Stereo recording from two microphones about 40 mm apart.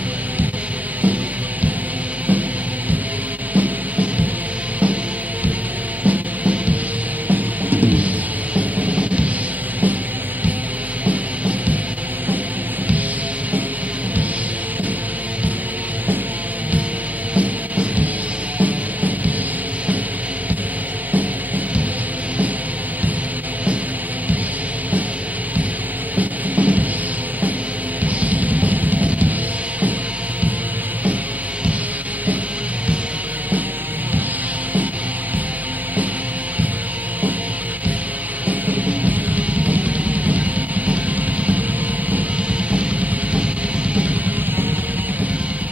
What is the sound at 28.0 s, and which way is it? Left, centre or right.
Music, right.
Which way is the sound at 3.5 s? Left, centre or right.
Right.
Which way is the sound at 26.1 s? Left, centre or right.
Right.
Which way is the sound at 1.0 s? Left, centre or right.
Right.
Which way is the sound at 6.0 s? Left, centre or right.
Right.